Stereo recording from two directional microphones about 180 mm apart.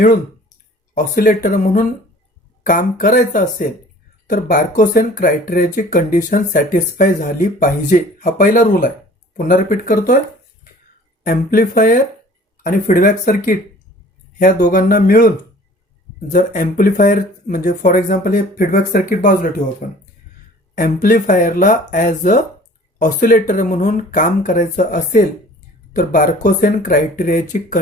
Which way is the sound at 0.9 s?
50° left (ahead or behind).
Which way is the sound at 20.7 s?
50° left (ahead or behind).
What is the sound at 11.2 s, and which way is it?
Speech, 50° left (ahead or behind).